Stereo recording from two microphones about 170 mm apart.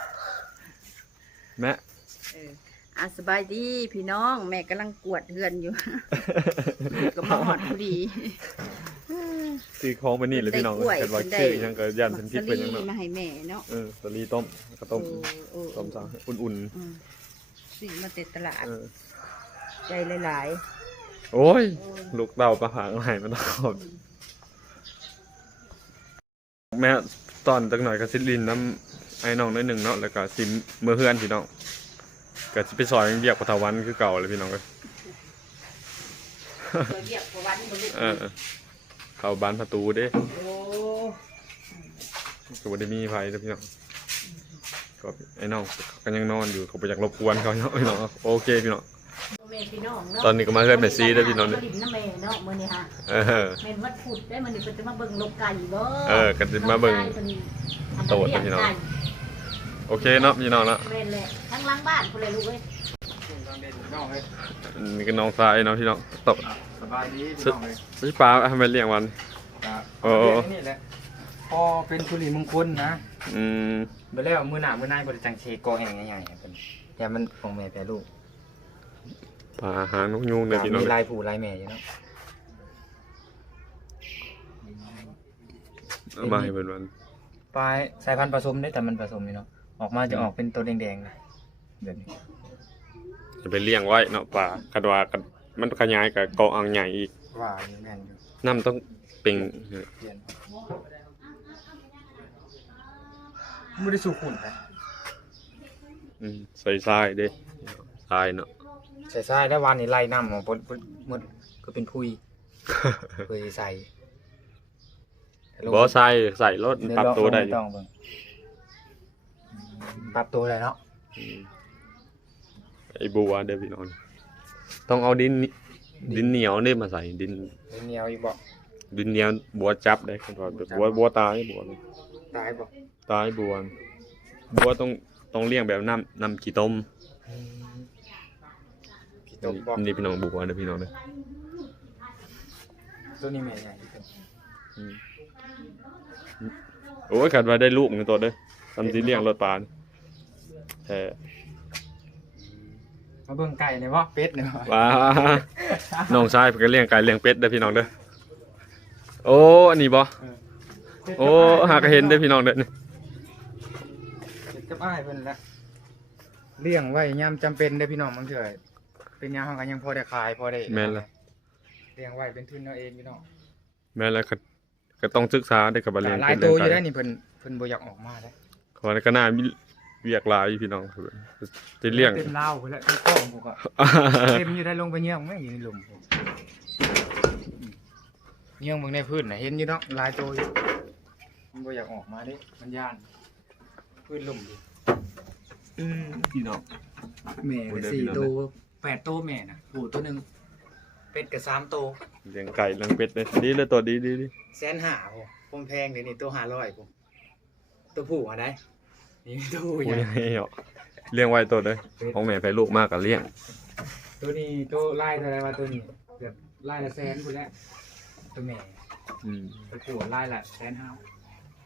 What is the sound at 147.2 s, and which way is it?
Speech, centre (ahead or behind).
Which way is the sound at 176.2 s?
65° left (ahead or behind).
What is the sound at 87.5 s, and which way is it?
Speech, 15° left (ahead or behind).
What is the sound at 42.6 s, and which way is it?
Speech, centre (ahead or behind).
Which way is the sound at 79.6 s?
5° right (ahead or behind).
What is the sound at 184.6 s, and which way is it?
A man's voice, 15° left (ahead or behind).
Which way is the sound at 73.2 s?
Centre (ahead or behind).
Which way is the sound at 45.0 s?
5° left (ahead or behind).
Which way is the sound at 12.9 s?
35° left (ahead or behind).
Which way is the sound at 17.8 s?
60° left (ahead or behind).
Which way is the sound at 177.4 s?
40° left (ahead or behind).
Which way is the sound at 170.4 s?
45° left (ahead or behind).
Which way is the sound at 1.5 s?
10° right (ahead or behind).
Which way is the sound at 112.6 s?
5° left (ahead or behind).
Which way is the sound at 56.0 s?
Centre (ahead or behind).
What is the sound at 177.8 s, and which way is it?
Speech, 30° left (ahead or behind).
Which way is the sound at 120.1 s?
20° left (ahead or behind).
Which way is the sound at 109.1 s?
35° left (ahead or behind).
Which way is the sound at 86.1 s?
Centre (ahead or behind).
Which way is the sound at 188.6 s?
55° left (ahead or behind).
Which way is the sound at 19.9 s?
10° left (ahead or behind).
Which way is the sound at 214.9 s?
30° right (ahead or behind).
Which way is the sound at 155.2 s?
5° left (ahead or behind).